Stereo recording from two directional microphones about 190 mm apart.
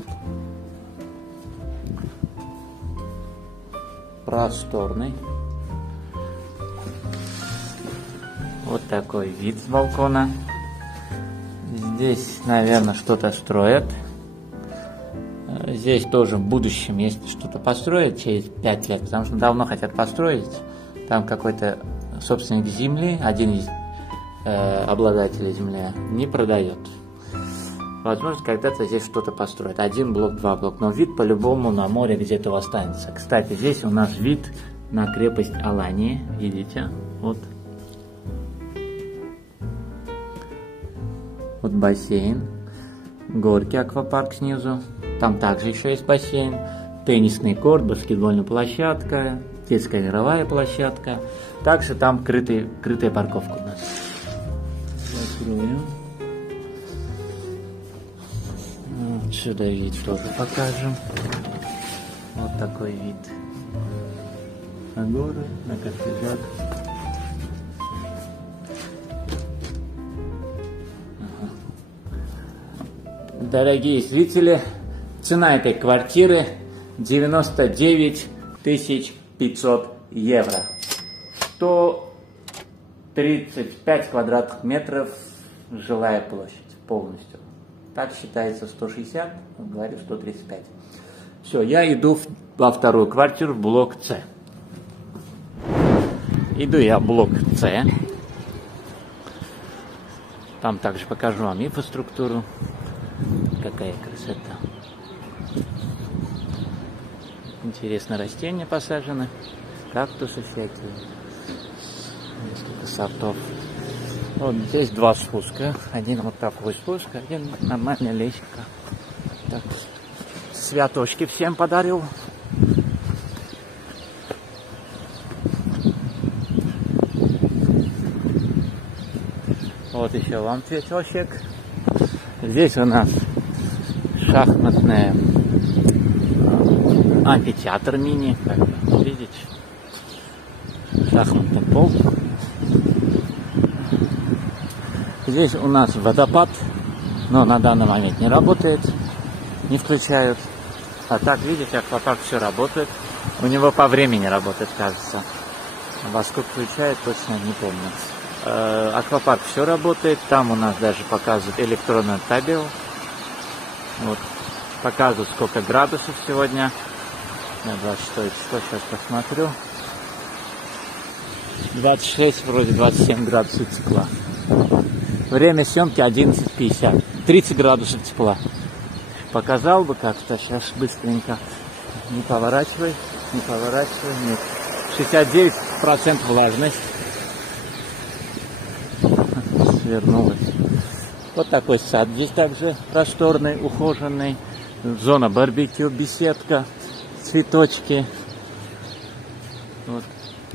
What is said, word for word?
Просторный. Вот такой вид с балкона. Здесь, наверное, что-то строят. Здесь тоже в будущем, если что-то построят через пять лет, потому что давно хотят построить. Там какой-то собственник земли, один из э, обладателей земли, не продает. Возможно, когда-то здесь что-то построят. Один блок, два блока. Но вид по-любому на море где-то останется. Кстати, здесь у нас вид на крепость Алании. Видите? Вот. Вот бассейн. Горки, аквапарк снизу. Там также еще есть бассейн. Теннисный корт, баскетбольная площадка, детская игровая площадка. Также там крытый, крытая парковка у нас. Закроем. Вот сюда вид тоже покажем. Вот такой вид на горы, на коттеджак. Дорогие зрители, цена этой квартиры девяносто девять тысяч пятьсот евро. сто тридцать пять квадратных метров жилая площадь полностью. Так считается сто шестьдесят, говорю сто тридцать пять. Все, я иду во вторую квартиру, в блок С. Иду я в блок С. Там также покажу вам инфраструктуру. Какая красота. Интересно, растения посажены, кактусы всякие, несколько сортов. Вот здесь два спуска. Один вот такой спуск, один нормальная лестница. Так, цветочки всем подарил. Вот еще вам цветочек. Здесь у нас шахматная амфитеатр мини, как вы видите, шахматный пол. Здесь у нас водопад, но на данный момент не работает, не включают. А так, видите, аквапарк все работает. У него по времени работает, кажется. Во сколько включает, точно не помню. Э, аквапарк все работает. Там у нас даже показывает электронную табель. Вот. Показывают, сколько градусов сегодня. На двадцать шестое число, сейчас посмотрю. двадцать шесть, вроде двадцать семь градусов тепла. Время съемки одиннадцать пятьдесят. тридцать градусов тепла. Показал бы как-то сейчас быстренько. Не поворачивай, не поворачивай. Нет. шестьдесят девять процентов влажность. Свернулась. Вот такой сад здесь также просторный, ухоженный. Зона барбекю, беседка, цветочки. Вот.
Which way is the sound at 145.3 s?
20° right (ahead or behind).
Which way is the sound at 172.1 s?
30° right (ahead or behind).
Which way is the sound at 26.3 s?
35° right (ahead or behind).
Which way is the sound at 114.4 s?
15° right (ahead or behind).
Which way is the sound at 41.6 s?
20° right (ahead or behind).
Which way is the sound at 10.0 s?
5° left (ahead or behind).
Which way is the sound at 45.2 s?
20° right (ahead or behind).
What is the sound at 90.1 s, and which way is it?
A man's voice, 15° right (ahead or behind).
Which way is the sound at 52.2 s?
Centre (ahead or behind).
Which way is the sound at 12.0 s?
20° right (ahead or behind).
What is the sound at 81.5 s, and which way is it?
Speech, 10° right (ahead or behind).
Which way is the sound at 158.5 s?
10° right (ahead or behind).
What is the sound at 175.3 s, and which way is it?
Speech, 15° right (ahead or behind).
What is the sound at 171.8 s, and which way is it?
Speech, 45° right (ahead or behind).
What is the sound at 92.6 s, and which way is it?
A man's voice, 20° right (ahead or behind).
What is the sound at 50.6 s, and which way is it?
Speech, 40° right (ahead or behind).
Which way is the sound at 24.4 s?
35° right (ahead or behind).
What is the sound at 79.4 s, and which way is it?
Speech, 15° right (ahead or behind).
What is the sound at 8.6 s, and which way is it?
Speech, centre (ahead or behind).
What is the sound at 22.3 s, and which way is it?
Speech, 20° right (ahead or behind).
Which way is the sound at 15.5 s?
35° right (ahead or behind).